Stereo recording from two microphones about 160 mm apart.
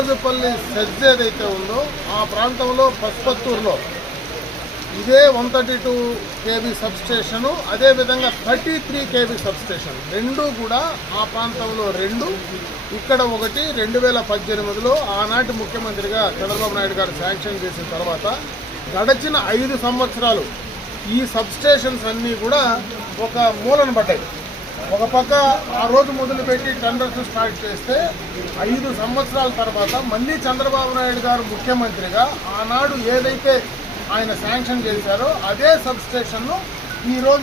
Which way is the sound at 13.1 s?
25° left (ahead or behind).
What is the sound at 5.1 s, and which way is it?
Speech, 25° left (ahead or behind).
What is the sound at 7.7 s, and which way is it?
Speech, 25° left (ahead or behind).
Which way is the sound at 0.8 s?
25° left (ahead or behind).